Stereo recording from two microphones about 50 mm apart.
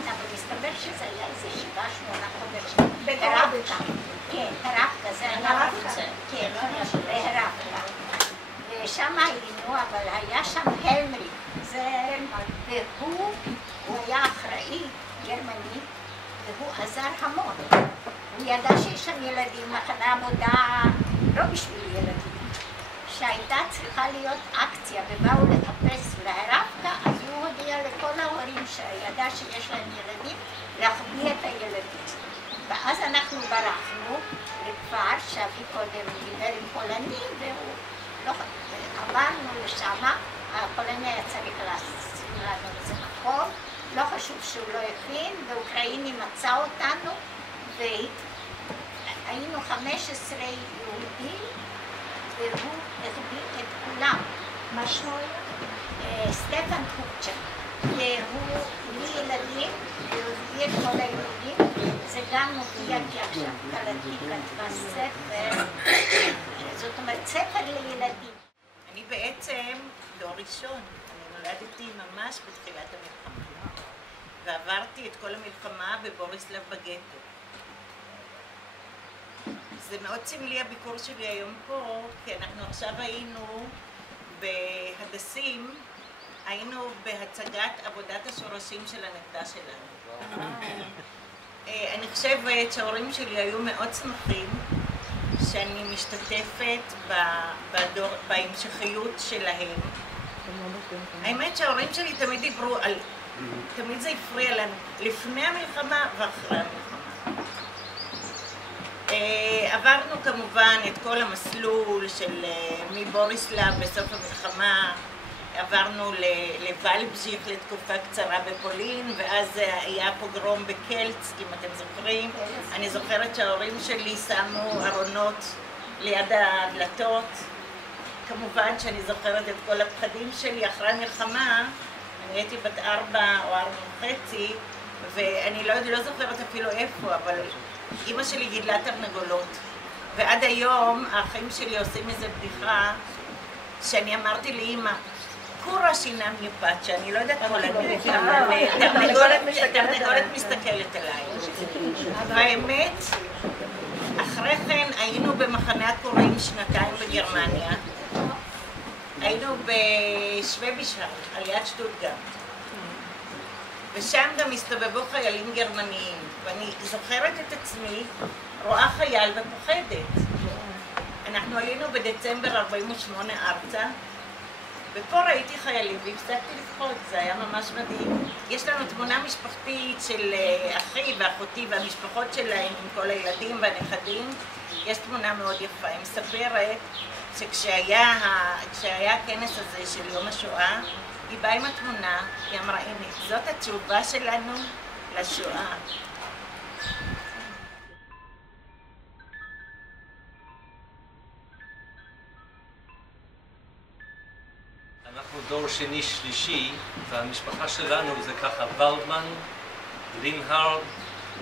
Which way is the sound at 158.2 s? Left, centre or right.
Right.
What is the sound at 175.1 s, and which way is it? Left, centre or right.
Speech, centre.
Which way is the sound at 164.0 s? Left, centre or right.
Centre.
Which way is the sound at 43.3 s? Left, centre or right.
Centre.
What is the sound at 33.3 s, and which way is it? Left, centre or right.
Speech, left.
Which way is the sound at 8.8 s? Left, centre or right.
Centre.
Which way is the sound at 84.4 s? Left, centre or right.
Centre.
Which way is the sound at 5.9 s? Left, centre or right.
Centre.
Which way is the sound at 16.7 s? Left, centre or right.
Centre.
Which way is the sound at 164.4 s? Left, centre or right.
Centre.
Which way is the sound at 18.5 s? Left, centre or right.
Centre.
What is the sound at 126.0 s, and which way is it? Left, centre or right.
Speech, centre.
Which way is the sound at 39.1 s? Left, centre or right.
Centre.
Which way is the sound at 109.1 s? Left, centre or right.
Centre.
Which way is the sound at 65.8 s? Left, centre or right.
Left.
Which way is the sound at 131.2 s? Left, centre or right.
Centre.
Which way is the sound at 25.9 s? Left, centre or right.
Centre.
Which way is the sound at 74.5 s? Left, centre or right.
Centre.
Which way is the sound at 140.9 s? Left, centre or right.
Centre.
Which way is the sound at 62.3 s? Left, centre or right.
Centre.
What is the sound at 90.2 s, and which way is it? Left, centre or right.
Speech, right.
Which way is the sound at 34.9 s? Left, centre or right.
Centre.